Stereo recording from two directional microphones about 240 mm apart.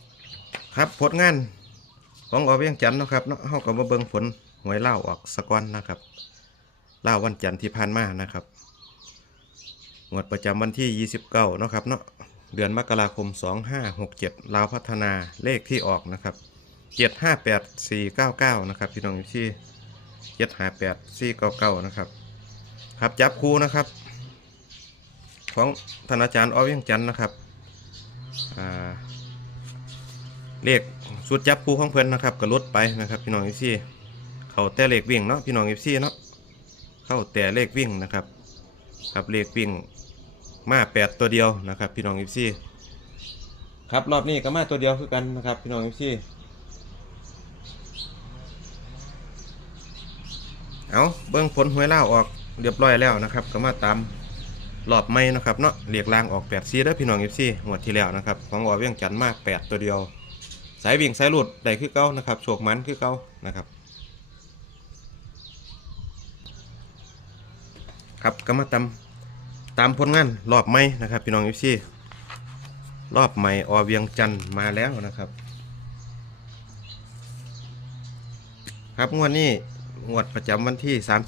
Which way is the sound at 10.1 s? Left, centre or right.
Left.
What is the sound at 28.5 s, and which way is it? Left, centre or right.
A man's voice, left.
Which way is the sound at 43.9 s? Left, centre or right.
Left.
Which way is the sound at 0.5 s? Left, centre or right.
Left.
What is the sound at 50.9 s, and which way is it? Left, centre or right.
Speech, left.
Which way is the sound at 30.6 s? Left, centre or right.
Left.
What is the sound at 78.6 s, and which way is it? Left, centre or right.
A man's voice, left.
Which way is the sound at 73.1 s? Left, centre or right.
Left.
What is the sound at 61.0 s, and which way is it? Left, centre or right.
Speech, left.